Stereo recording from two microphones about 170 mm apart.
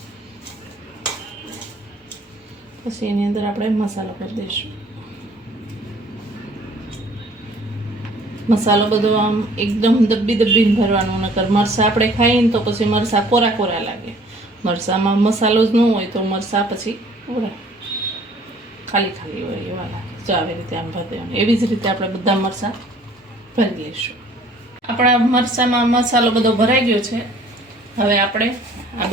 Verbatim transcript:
પછી એની અંદર આપણે મસાલો કરી દઈશું. મસાલો બધો આમ એકદમ દબ્બી દબ્બીને ભરવાનું, નકર મરચાં આપણે ખાઈએ ને તો પછી મરચાં કોરા કોરા લાગે. મરચાંમાં મસાલો જ ન હોય તો મરચાં પછી કોરા ખાલી ખાલી હોય એવા લાગે. જો આવી રીતે આમ ભરી દેવાનું. એવી જ રીતે આપણે બધા મરચાં ભરી લઈશું. આપણા મરચાંમાં મસાલો બધો ભરાઈ ગયો છે. હવે આપણે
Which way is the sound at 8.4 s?
40° right (ahead or behind).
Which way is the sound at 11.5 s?
40° right (ahead or behind).